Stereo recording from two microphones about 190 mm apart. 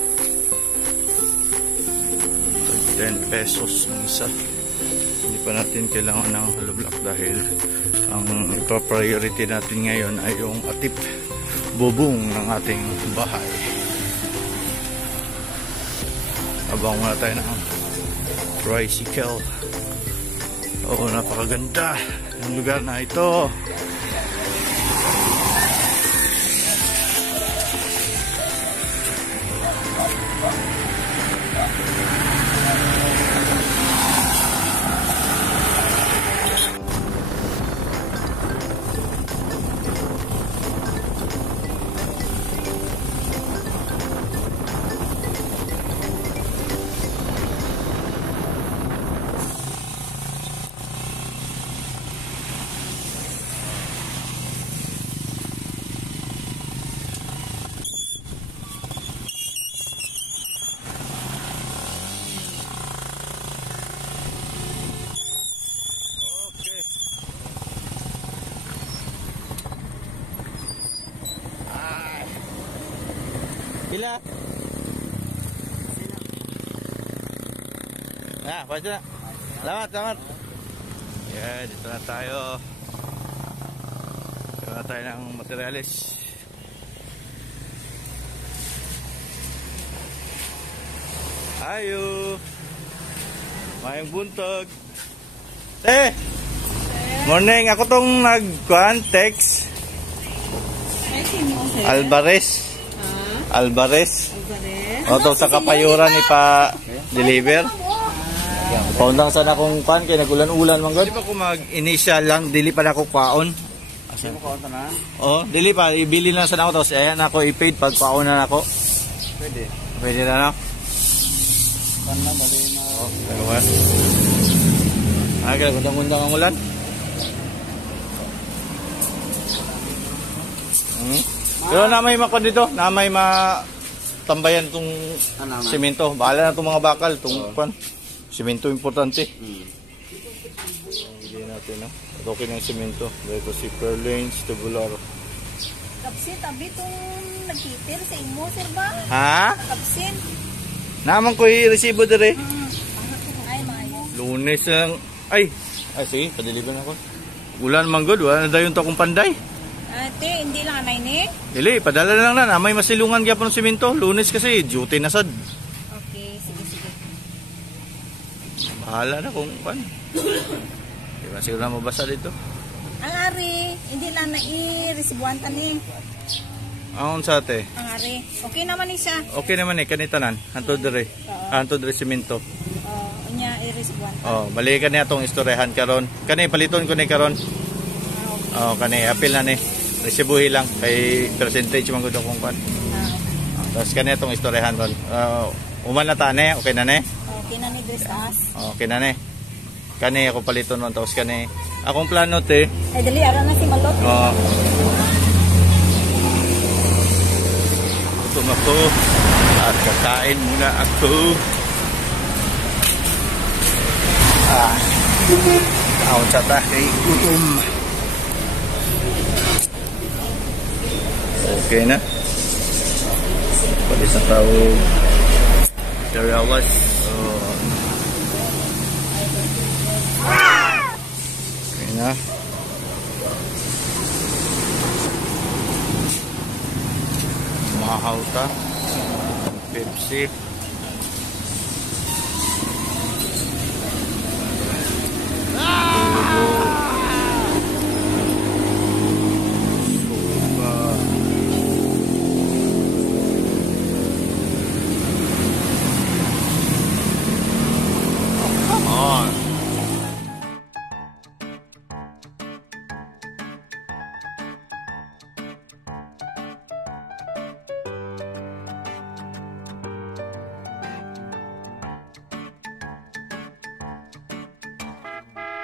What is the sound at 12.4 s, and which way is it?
Speech, centre (ahead or behind).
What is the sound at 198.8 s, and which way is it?
Speech, 5° left (ahead or behind).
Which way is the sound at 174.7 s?
15° left (ahead or behind).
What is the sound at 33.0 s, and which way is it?
Vehicle, 55° right (ahead or behind).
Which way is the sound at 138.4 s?
Centre (ahead or behind).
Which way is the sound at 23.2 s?
Centre (ahead or behind).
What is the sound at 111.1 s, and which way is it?
Speech, centre (ahead or behind).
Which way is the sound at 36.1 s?
50° right (ahead or behind).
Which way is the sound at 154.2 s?
5° left (ahead or behind).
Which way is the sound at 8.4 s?
10° left (ahead or behind).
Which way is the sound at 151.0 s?
20° left (ahead or behind).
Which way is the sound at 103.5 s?
5° left (ahead or behind).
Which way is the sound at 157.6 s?
5° left (ahead or behind).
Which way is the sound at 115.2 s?
40° left (ahead or behind).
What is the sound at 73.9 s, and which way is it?
Speech, 35° right (ahead or behind).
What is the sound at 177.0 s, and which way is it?
Speech, 5° left (ahead or behind).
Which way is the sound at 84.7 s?
Centre (ahead or behind).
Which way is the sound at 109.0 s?
15° left (ahead or behind).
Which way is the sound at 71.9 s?
55° right (ahead or behind).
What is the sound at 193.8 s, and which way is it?
Speech, centre (ahead or behind).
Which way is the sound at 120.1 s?
15° left (ahead or behind).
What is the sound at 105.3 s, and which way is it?
Speech, 10° left (ahead or behind).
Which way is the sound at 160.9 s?
10° left (ahead or behind).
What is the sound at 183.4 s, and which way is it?
Vehicle, 20° left (ahead or behind).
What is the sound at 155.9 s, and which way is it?
Speech, 25° left (ahead or behind).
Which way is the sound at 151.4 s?
5° left (ahead or behind).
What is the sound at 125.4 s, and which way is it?
A man's voice, 20° left (ahead or behind).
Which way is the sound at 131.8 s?
10° left (ahead or behind).